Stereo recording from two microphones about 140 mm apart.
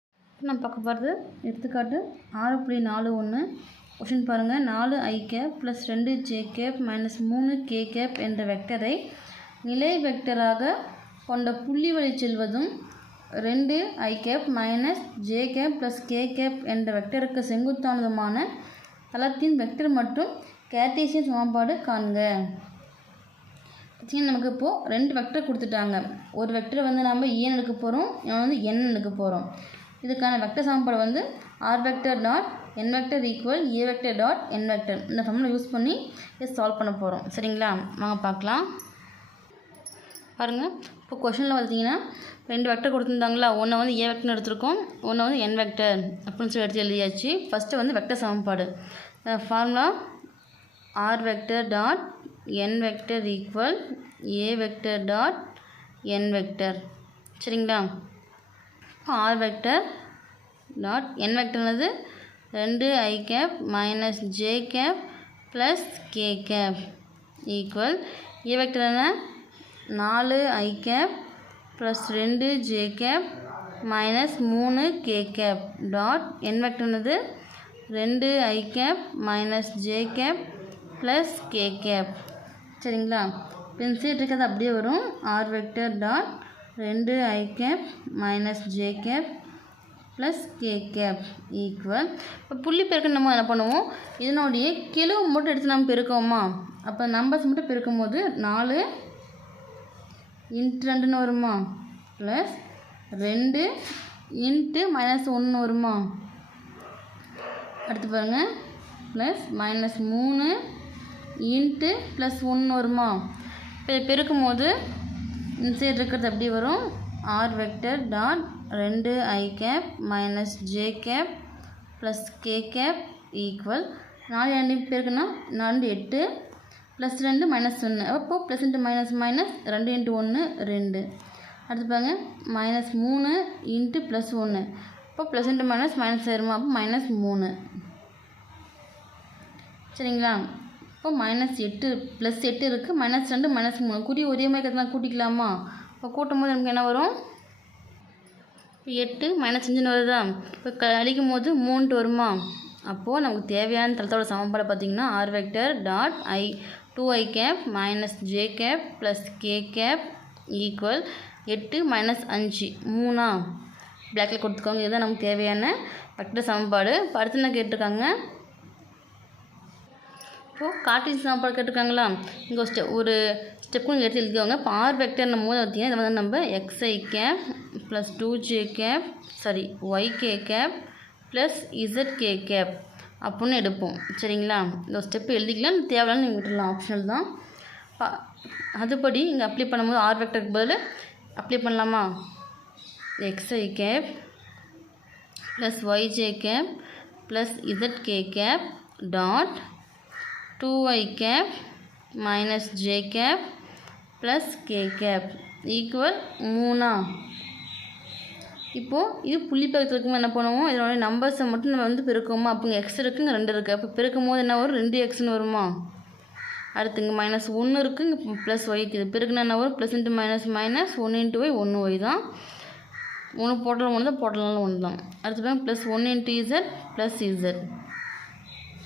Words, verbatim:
நம்ம பார்க்க போகிறது எடுத்துக்காட்டு ஆறு புள்ளி நாலு ஒன்று. கொஷின் பாருங்கள். நாலு ஐ கேப் ப்ளஸ் ரெண்டு ஜே கேப் மைனஸ் மூணு கே கேப் என்ற வெக்டரை நிலை வெக்டராக கொண்ட புள்ளி வழி செல்வதும் ரெண்டு ஐ gap minus j cap plus K gap என்ற வெக்டருக்கு செங்குத்தானதுமான தளத்தின் வெக்டர் மற்றும் கார்ட்டீசியன் சமன்பாடு காண்க. பார்த்தீங்கன்னா நமக்கு இப்போது ரெண்டு வெக்டர் கொடுத்துட்டாங்க. ஒரு வெக்டர் வந்து நம்ம ஏன்னு எடுக்க போகிறோம், இன்னொன்று வந்து என் எடுக்க போகிறோம். இதுக்கான வெக்டர் சமன்பாடு வந்து R vector dot N vector equal a vector dot N vector இந்த ஃபார்முலா யூஸ் பண்ணி இதை சால்வ் பண்ண போகிறோம். சரிங்களா, வாங்க பார்க்கலாம். பாருங்கள், இப்போ கொஷனில் பார்த்தீங்கன்னா ரெண்டு வெக்டர் கொடுத்துருந்தாங்களா, ஒன்று வந்து ஏ வெக்டர்னு எடுத்திருக்கோம், ஒன்று வந்து என் வெக்டர் அப்படின்னு சொல்லி எடுத்து எழுதியாச்சு. ஃபஸ்ட்டு வந்து வெக்டர் சமன்பாடு formula R vector dot N vector equal a vector dot N vector. சரிங்களா, ஆர் வெக்டர் டாட் என் வெக்டர்னது ரெண்டு ஐ gap minus j cap plus K gap equal a வெக்டர்னா நாலு ஐ கேப் ப்ளஸ் ரெண்டு ஜே கேப் மைனஸ் மூணு K gap dot N வெக்டர்னது ரெண்டு ஐ gap minus j cap plus K gap. சரிங்களா, pencil இருக்கிறது அப்படியே வரும். ஆர் வெக்டர் டாட் ரெண்டு ஐ gap minus j cap plus K gap equal. இப்போ புள்ளி பெருக்க நம்ம என்ன பண்ணுவோம், இதனுடைய கெழுவு மட்டும் எடுத்து நம்ம பெருக்கோமா, அப்போ நம்பர்ஸ் மட்டும் பெருக்கும் போது நாலு இன்ட்டு ரெண்டுன்னு வருமா, ப்ளஸ் ரெண்டு இன்ட்டு மைனஸ் ஒன்று வருமா, அடுத்து பாருங்கள் ப்ளஸ் மைனஸ் மூணு இன்ட்டு ப்ளஸ் ஒன்று வருமா. இப்போ பெருக்கும் போது இந்த சைடு இருக்கிறது எப்படி வரும், ஆர் வெக்டர் டாட் ரெண்டு ஐ gap minus j cap plus K gap equal நாலு ரெண்டு பேருக்குன்னா நாலு எட்டு ப்ளஸ் ரெண்டு மைனஸ் ஒன்று, அப்போது ப்ளஸ் இன்ட்டு மைனஸ் மைனஸ் ரெண்டு இன்ட்டு ஒன்று ரெண்டு. அடுத்து பாருங்க மைனஸ் மூணு இன்ட்டு ப்ளஸ் ஒன்று, அப்போ ப்ளஸ் இன்ட்டு மைனஸ் மைனஸ் ஆயிருமா, அப்போ மைனஸ் மூணு. சரிங்களா, இப்போ மைனஸ் எட்டு ப்ளஸ் எட்டு இருக்குது, மைனஸ் ரெண்டு மைனஸ் மூணு கூட்டி ஒரே மாதிரி கற்றுனா கூட்டிக்கலாமா. இப்போ கூட்டும் போது நமக்கு என்ன வரும், இப்போ எட்டு மைனஸ் அஞ்சுன்னு வருதா, இப்போ கழிக்கும் போது மூணுட்டு வருமா. அப்போது நமக்கு தேவையான தளத்தோட சமன்பாடு பார்த்திங்கன்னா R vector dot I two I gap minus j cap plus K gap equal எட்டு மைனஸ் அஞ்சு மூணா பிளாக்கில் கொடுத்துக்கோங்க. இதுதான் நமக்கு தேவையான வெக்டர் சமன்பாடு. இப்போ அடுத்து என்ன கேட்டிருக்காங்க, இப்போது கார்ட்டீசியன் சமன்பாடு கேட்டிருக்காங்களா. இங்கே ஒரு ஸ்டெப் ஒரு ஸ்டெப்புன்னு எடுத்து எழுதிக்கோங்க. இப்போ ஆர் வெக்டர்னும் போது பார்த்தீங்கன்னா இதை வந்து நம்ம x i cap plus two j cap sorry Y K cap plus Z K gap அப்படின்னு எடுப்போம். சரிங்களா, இந்த ஸ்டெப்பு எழுதிக்கலாம், தேவையான நீங்கள் விட்டுடலாம், ஆப்ஷனல் தான். அதுபடி இங்கே அப்ளை பண்ணும்போது ஆர் வெக்டருக்கு பதில் அப்ளை பண்ணலாமா, x i cap plus YJ cap plus Z K gap dot two ஐ gap minus j cap plus K gap equal மூணா. இப்போது இது புள்ளி பெருக்கிறதுக்கு என்ன பண்ணுவோம், இதனுடைய நம்பர்ஸை மட்டும் நம்ம வந்து பெருக்குவோமா, அப்போ இங்கே எக்ஸ் இருக்குங்க ரெண்டு இருக்குது, அப்போ பெருக்கும் போது என்ன வரும், ரெண்டு எக்ஸ்ன்னு வருமா. அடுத்து இங்கே மைனஸ் ஒன்று இருக்குது, இங்கே ப்ளஸ் ஒய் இருக்குது, பெருக்குன்னா என்ன வரும், ப்ளஸ் இன்ட்டு மைனஸ் மைனஸ் ஒன்று இன்ட்டு ஒய் ஒன்று ஒய் தான், ஒன்று போட்டலாம் ஒன்று தான் போட்டலாம் ஒன்று தான். அடுத்து ப்ளஸ் ஒன்று இன்ட்டு இசட் ப்ளஸ் இசட்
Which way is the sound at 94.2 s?
25° right (ahead or behind).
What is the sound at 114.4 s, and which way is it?
A woman's voice, 20° right (ahead or behind).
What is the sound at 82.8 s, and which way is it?
A woman's voice, 20° right (ahead or behind).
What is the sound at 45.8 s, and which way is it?
A woman's voice, 10° left (ahead or behind).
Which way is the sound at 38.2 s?
Centre (ahead or behind).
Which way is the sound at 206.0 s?
5° right (ahead or behind).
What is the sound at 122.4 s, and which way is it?
A woman's voice, 20° right (ahead or behind).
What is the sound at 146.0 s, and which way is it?
Speech, 15° right (ahead or behind).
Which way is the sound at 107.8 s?
30° right (ahead or behind).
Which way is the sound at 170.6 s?
10° right (ahead or behind).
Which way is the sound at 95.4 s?
20° right (ahead or behind).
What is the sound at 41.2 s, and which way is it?
A woman's voice, 25° right (ahead or behind).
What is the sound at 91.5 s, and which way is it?
A woman's voice, 20° right (ahead or behind).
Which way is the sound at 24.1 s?
30° right (ahead or behind).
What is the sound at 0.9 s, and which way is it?
A woman's voice, 10° right (ahead or behind).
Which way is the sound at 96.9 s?
30° right (ahead or behind).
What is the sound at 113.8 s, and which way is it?
A woman's voice, 10° right (ahead or behind).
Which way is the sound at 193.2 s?
10° right (ahead or behind).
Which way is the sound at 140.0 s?
30° right (ahead or behind).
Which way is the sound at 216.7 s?
10° right (ahead or behind).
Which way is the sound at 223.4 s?
Centre (ahead or behind).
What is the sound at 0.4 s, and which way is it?
Speech, 5° left (ahead or behind).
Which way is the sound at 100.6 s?
30° right (ahead or behind).